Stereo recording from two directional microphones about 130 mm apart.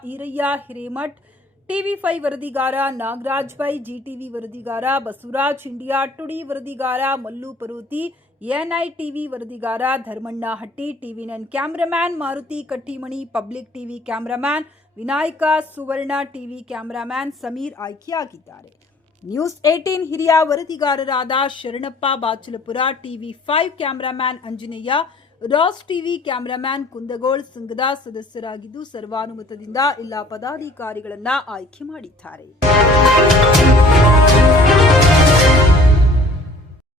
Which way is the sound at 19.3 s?
25° left (ahead or behind).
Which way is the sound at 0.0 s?
15° right (ahead or behind).